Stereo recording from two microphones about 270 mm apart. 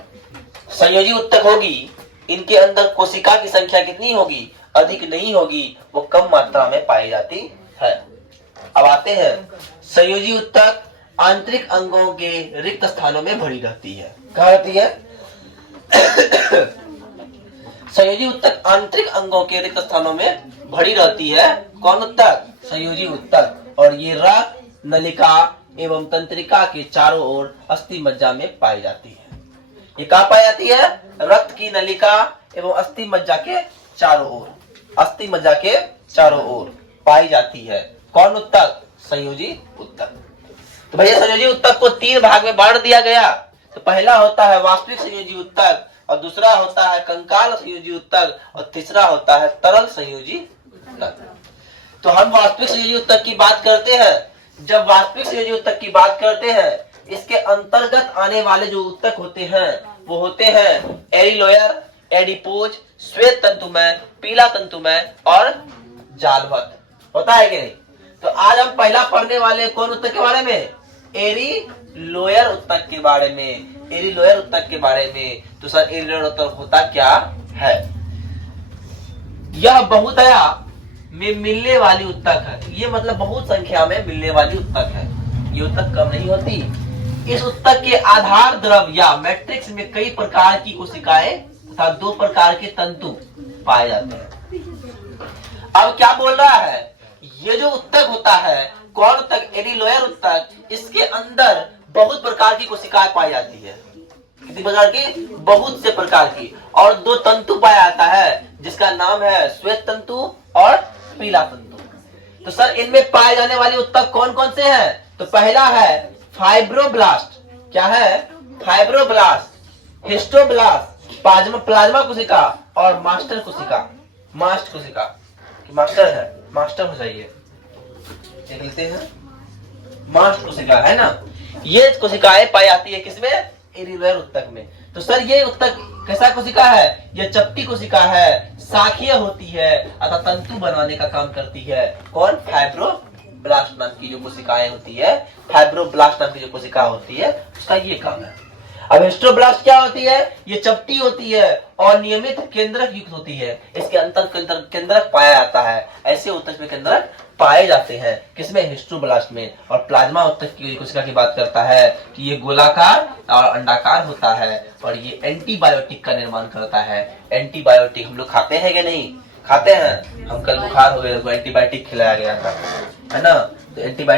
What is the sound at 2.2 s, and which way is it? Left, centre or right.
Speech, centre.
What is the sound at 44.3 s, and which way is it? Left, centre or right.
Speech, centre.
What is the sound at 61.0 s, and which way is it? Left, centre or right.
Speech, left.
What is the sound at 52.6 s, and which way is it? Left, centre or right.
Speech, centre.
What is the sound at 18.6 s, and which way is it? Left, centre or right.
Speech, centre.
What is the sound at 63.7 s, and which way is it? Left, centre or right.
Speech, centre.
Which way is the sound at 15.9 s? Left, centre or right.
Centre.